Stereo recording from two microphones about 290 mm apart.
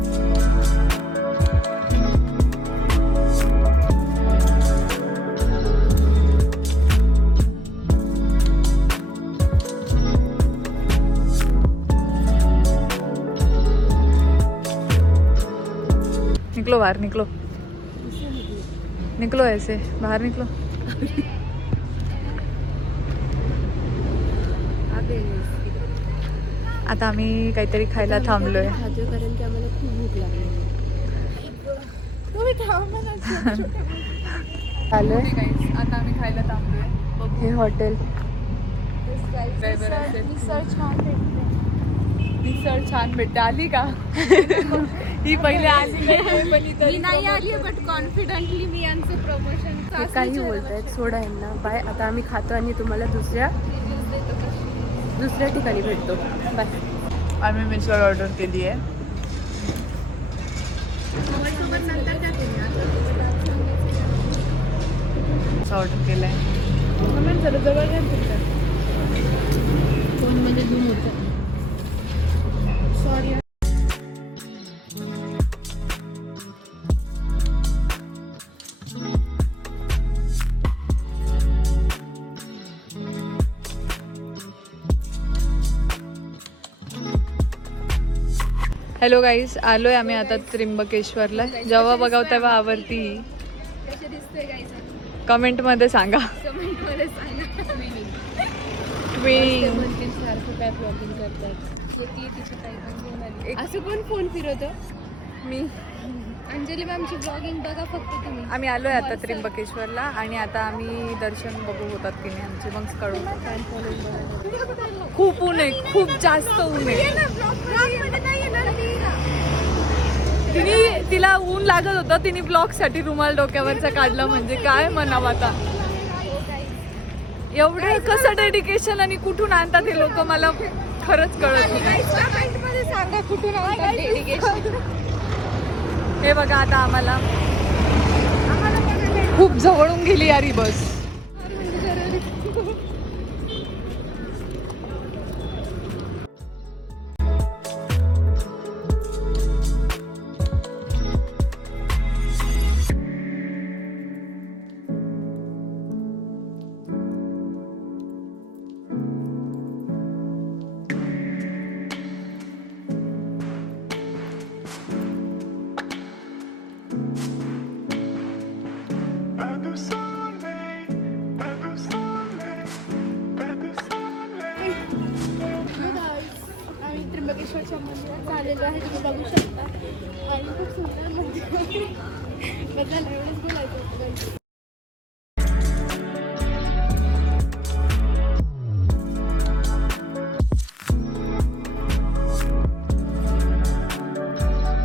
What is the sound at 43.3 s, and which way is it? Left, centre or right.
A woman's voice, centre.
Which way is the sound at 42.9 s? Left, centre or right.
Centre.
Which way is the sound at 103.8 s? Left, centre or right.
Centre.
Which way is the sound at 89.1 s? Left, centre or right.
Centre.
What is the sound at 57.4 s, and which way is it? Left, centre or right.
Speech, centre.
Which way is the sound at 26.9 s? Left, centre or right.
Centre.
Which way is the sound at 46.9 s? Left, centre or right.
Centre.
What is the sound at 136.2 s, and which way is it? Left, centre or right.
Speech, centre.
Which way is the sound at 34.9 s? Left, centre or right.
Centre.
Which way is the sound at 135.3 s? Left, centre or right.
Centre.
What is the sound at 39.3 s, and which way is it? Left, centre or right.
Speech, centre.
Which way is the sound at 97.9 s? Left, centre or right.
Left.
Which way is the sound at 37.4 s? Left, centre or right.
Centre.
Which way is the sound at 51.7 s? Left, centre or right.
Centre.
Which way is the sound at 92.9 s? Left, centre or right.
Left.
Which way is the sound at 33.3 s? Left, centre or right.
Centre.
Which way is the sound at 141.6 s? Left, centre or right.
Left.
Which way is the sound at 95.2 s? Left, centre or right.
Centre.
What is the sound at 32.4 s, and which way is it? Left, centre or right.
Vehicle, centre.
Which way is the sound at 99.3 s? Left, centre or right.
Left.